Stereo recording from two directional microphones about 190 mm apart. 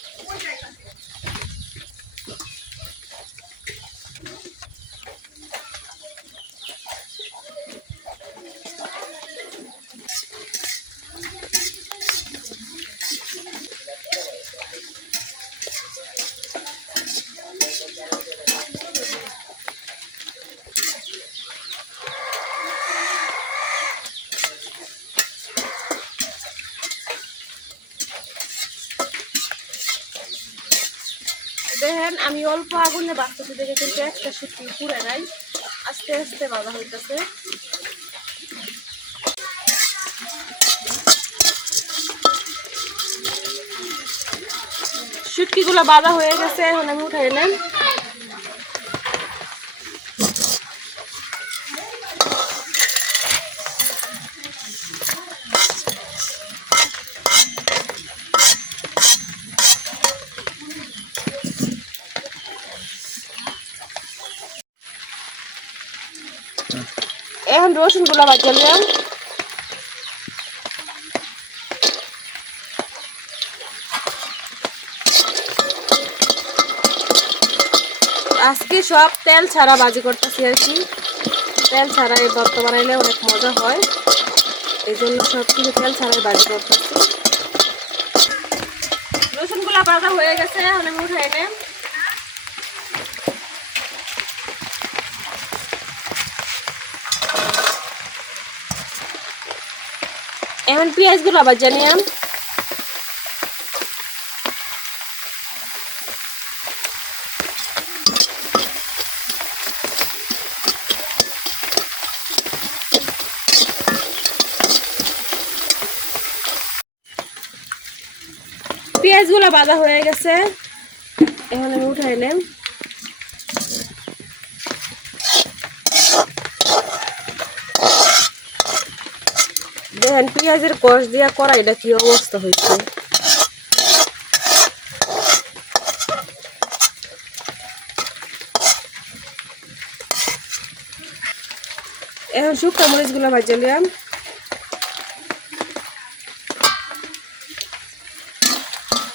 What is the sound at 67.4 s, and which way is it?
Speech, 15° left (ahead or behind).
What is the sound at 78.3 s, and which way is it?
Speech, 15° left (ahead or behind).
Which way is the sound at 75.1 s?
20° right (ahead or behind).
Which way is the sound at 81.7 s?
15° left (ahead or behind).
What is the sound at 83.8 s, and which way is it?
Cowbell, 25° right (ahead or behind).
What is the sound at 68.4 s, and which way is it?
Speech, 20° right (ahead or behind).